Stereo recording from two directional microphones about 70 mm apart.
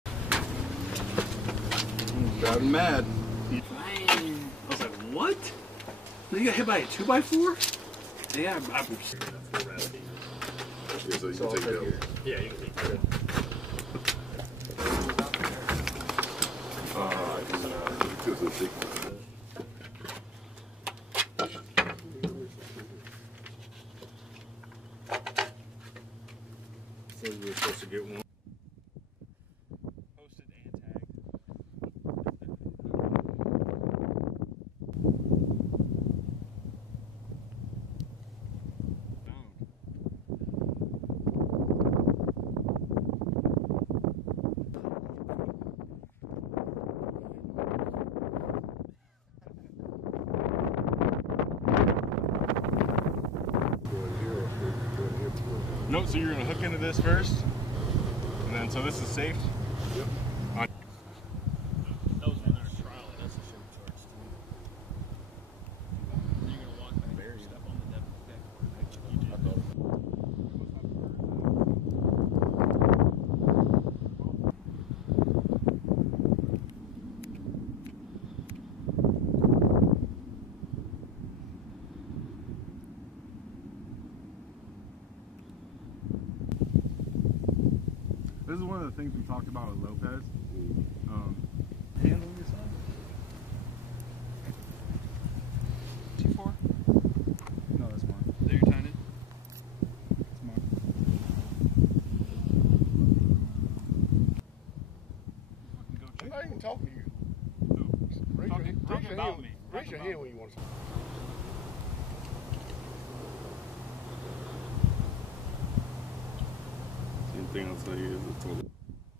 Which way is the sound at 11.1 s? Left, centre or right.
Centre.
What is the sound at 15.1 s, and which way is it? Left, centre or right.
Music, centre.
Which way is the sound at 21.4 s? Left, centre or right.
Centre.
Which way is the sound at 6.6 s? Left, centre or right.
Centre.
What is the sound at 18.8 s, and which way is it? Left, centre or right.
Sewing machine, right.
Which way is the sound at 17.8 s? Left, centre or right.
Centre.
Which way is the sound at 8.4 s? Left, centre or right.
Left.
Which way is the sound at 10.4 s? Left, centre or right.
Centre.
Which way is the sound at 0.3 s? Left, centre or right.
Centre.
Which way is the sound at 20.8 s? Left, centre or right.
Right.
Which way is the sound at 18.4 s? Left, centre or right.
Centre.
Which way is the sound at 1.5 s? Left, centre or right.
Centre.